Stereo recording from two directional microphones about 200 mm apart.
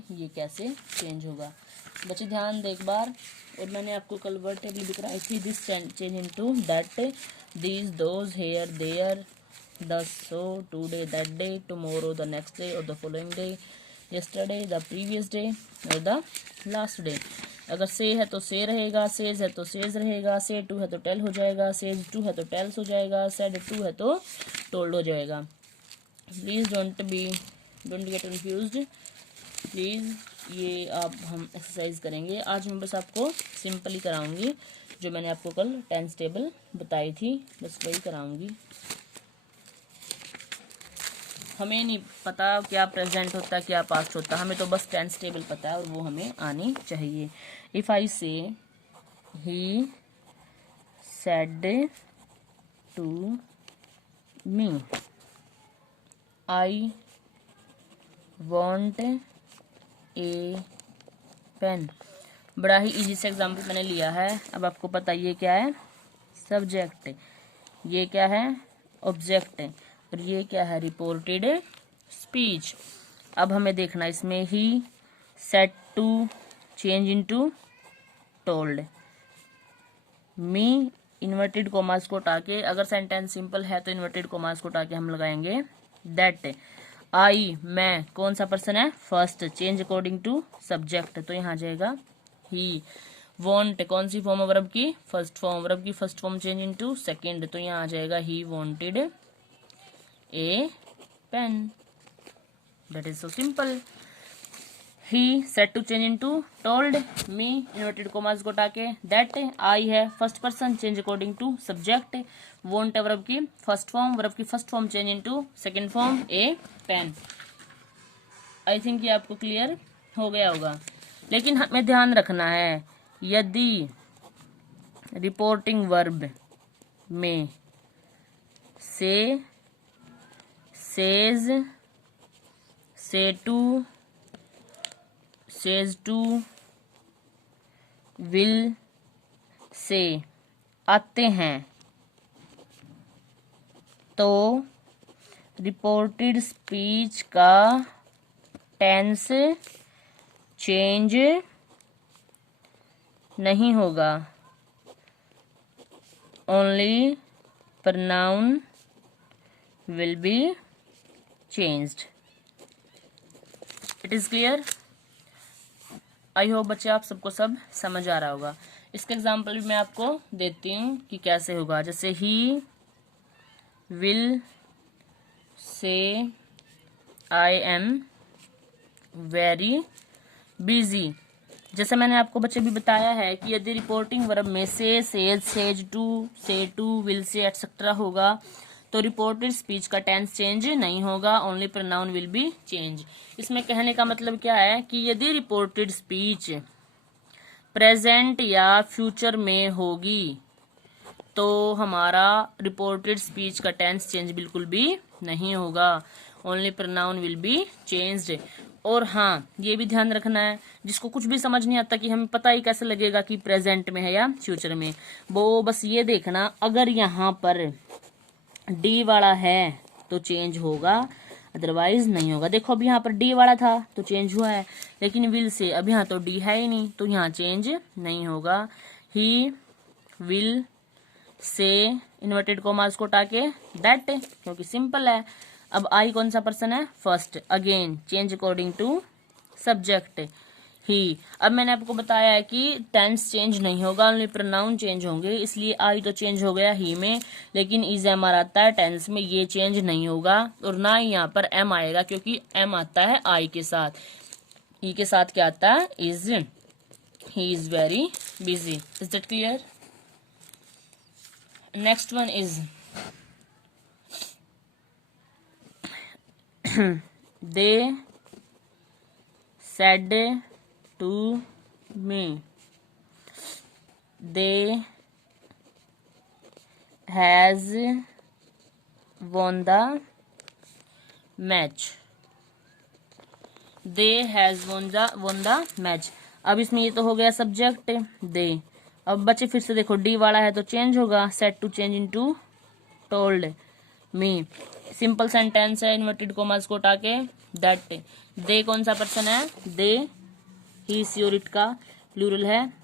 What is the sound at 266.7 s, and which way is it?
Speech, 15° right (ahead or behind).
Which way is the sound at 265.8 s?
15° right (ahead or behind).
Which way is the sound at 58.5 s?
15° right (ahead or behind).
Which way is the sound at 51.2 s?
5° right (ahead or behind).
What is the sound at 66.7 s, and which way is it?
Speech, 10° right (ahead or behind).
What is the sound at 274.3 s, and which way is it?
Speech, 25° right (ahead or behind).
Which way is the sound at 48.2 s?
25° right (ahead or behind).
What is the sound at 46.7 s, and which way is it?
A woman's voice, 5° right (ahead or behind).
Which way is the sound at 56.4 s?
25° right (ahead or behind).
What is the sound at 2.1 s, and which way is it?
Speech, 25° right (ahead or behind).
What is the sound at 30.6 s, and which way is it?
Speech, 25° right (ahead or behind).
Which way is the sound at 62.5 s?
20° right (ahead or behind).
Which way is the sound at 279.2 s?
10° right (ahead or behind).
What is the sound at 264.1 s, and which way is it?
Dog, 30° right (ahead or behind).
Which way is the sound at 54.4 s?
10° right (ahead or behind).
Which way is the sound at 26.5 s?
25° right (ahead or behind).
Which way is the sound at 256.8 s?
30° right (ahead or behind).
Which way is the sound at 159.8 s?
5° right (ahead or behind).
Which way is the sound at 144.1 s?
5° right (ahead or behind).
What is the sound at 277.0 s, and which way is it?
Speech, 15° right (ahead or behind).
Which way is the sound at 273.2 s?
20° right (ahead or behind).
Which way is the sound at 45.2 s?
25° right (ahead or behind).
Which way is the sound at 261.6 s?
30° right (ahead or behind).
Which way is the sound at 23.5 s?
30° right (ahead or behind).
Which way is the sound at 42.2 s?
15° right (ahead or behind).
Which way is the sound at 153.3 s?
Centre (ahead or behind).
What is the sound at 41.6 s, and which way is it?
Speech, 25° right (ahead or behind).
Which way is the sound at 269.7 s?
20° right (ahead or behind).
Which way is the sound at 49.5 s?
50° right (ahead or behind).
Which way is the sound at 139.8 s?
Centre (ahead or behind).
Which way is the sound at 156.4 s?
Centre (ahead or behind).